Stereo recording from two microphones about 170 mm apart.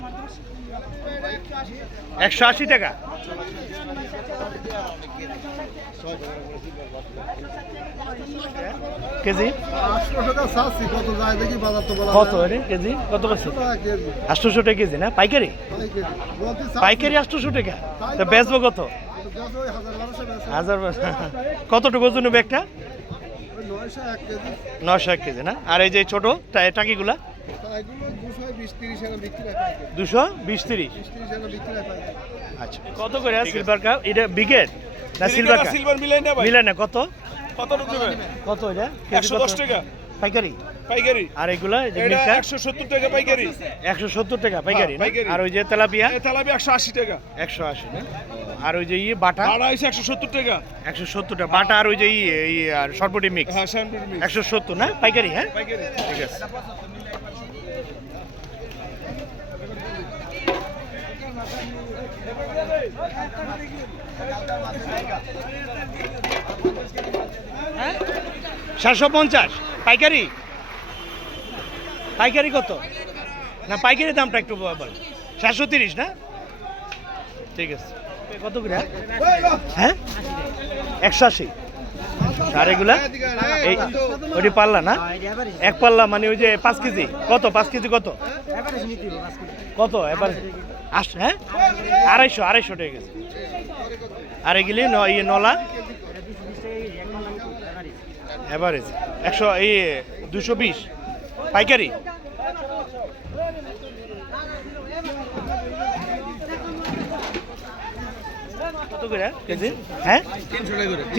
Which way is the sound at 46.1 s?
55° left (ahead or behind).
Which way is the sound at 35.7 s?
45° left (ahead or behind).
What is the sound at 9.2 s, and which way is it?
Speech, 10° left (ahead or behind).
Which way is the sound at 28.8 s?
65° left (ahead or behind).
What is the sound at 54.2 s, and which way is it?
Speech, 5° left (ahead or behind).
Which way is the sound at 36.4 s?
10° left (ahead or behind).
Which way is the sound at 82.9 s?
90° left.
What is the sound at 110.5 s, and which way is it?
A man's voice, 90° left.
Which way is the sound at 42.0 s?
50° left (ahead or behind).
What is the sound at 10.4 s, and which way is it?
Speech, 25° left (ahead or behind).